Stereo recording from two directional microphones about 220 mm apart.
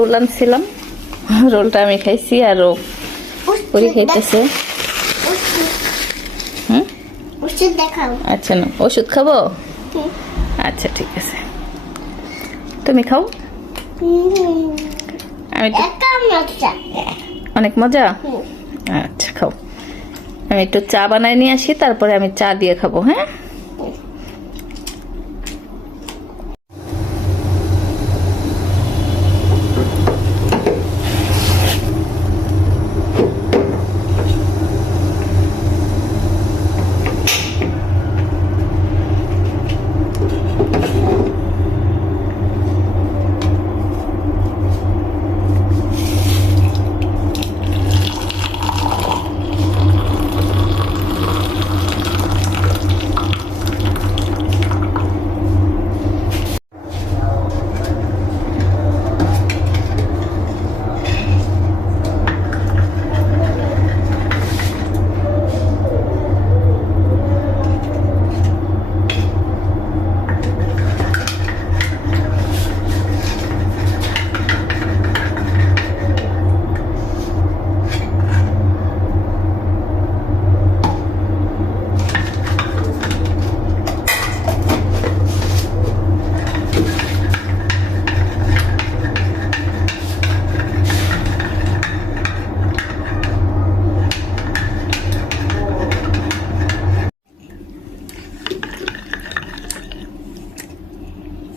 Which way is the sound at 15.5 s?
5° right (ahead or behind).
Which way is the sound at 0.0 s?
15° right (ahead or behind).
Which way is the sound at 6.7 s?
10° right (ahead or behind).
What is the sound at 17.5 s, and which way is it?
Speech, 10° right (ahead or behind).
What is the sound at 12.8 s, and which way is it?
Speech, 10° right (ahead or behind).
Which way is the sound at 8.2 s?
15° right (ahead or behind).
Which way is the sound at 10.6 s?
10° right (ahead or behind).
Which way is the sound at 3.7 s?
25° right (ahead or behind).